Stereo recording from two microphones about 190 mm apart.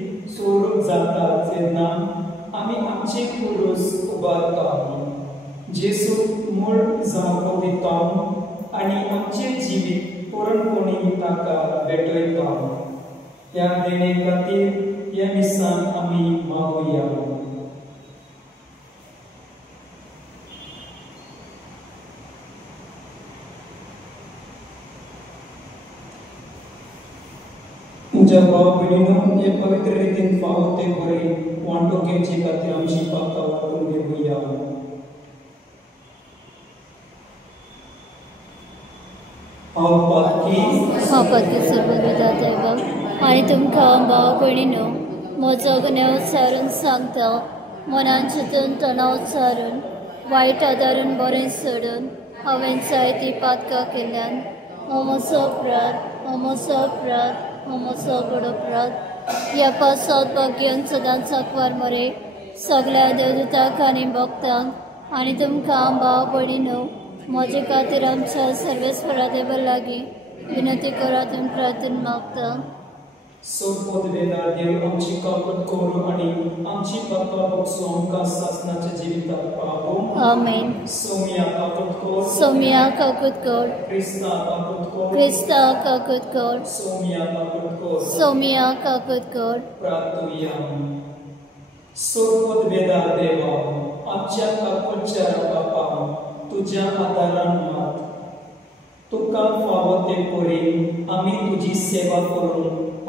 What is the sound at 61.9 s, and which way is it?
A woman's voice, 25° right (ahead or behind).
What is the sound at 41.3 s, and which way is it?
A woman's voice, 25° right (ahead or behind).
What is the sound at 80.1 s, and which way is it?
A woman's voice, 20° right (ahead or behind).